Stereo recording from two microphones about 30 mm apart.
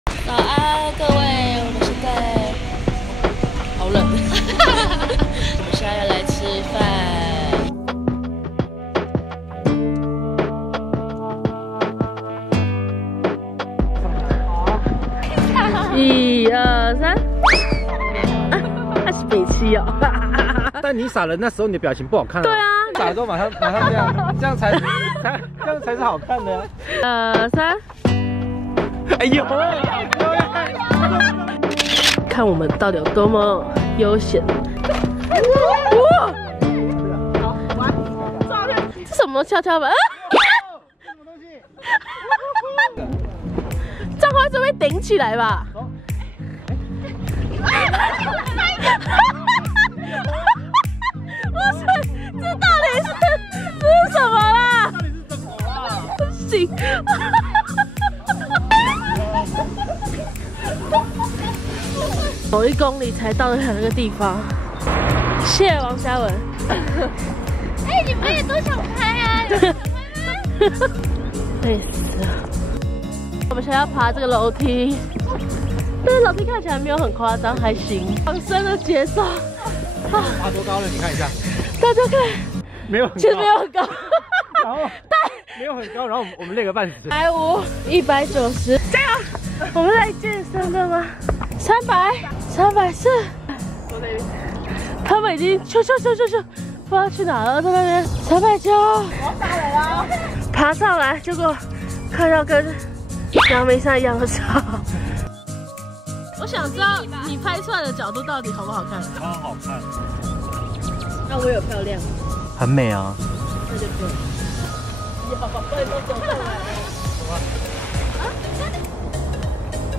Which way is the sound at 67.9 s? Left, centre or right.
Left.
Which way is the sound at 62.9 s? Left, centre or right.
Right.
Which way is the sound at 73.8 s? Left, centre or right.
Left.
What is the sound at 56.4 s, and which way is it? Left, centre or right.
Music, right.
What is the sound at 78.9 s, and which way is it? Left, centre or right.
A woman's voice, right.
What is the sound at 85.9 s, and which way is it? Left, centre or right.
Speech, left.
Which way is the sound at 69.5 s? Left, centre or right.
Centre.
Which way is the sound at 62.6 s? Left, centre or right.
Right.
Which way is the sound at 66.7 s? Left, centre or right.
Left.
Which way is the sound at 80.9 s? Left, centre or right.
Centre.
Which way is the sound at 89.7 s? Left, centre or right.
Right.